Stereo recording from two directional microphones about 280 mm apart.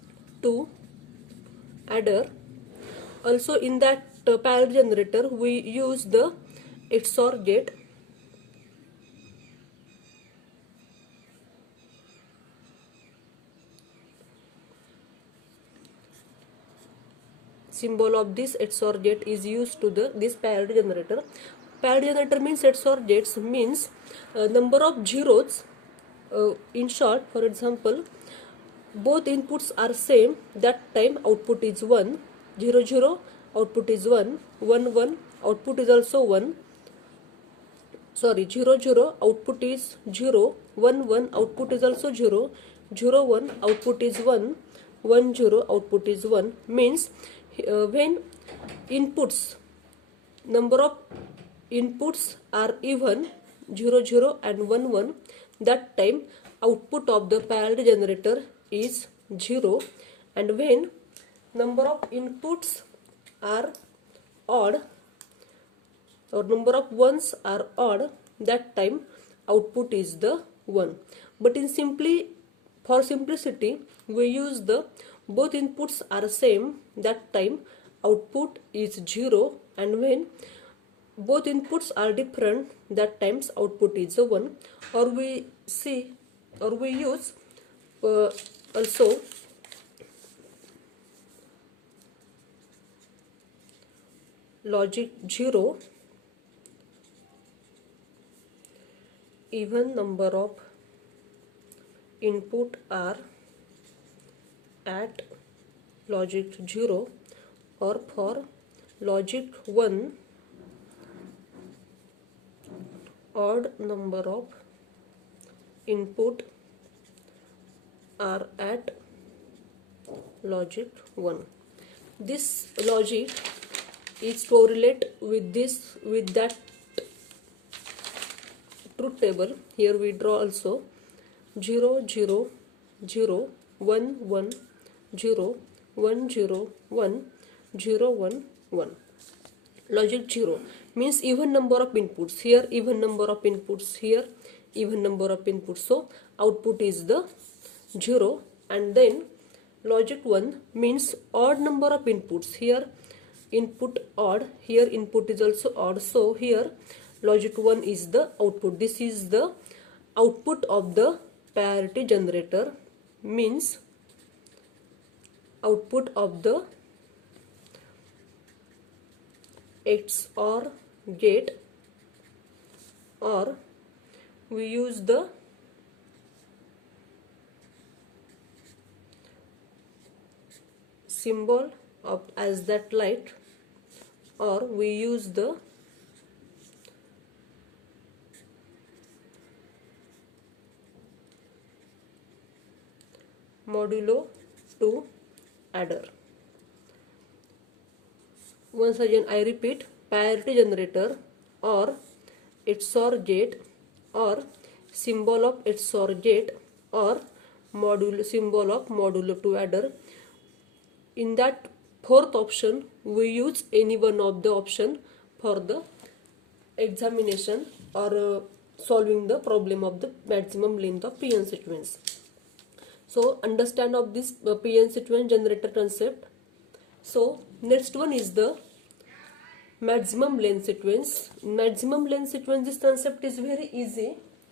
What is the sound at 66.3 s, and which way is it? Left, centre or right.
Speech, right.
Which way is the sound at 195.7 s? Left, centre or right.
Centre.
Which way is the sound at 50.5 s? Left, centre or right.
Right.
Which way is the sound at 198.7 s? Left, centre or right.
Right.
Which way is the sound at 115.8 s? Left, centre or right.
Right.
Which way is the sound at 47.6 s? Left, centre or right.
Right.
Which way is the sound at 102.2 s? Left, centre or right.
Right.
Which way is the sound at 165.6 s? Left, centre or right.
Centre.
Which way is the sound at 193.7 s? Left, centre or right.
Right.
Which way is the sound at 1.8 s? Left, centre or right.
Right.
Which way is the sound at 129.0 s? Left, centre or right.
Right.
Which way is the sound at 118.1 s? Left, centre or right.
Right.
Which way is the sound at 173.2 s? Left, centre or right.
Right.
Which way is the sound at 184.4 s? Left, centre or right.
Centre.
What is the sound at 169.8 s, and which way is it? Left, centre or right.
A woman's voice, centre.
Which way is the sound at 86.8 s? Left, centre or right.
Right.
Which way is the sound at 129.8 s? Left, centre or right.
Right.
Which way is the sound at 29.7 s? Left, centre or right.
Right.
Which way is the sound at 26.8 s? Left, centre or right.
Centre.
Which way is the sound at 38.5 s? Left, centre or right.
Centre.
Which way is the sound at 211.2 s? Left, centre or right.
Right.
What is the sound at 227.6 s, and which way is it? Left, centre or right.
A woman's voice, right.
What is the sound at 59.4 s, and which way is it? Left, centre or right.
Speech, right.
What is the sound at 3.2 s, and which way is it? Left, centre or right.
A woman's voice, right.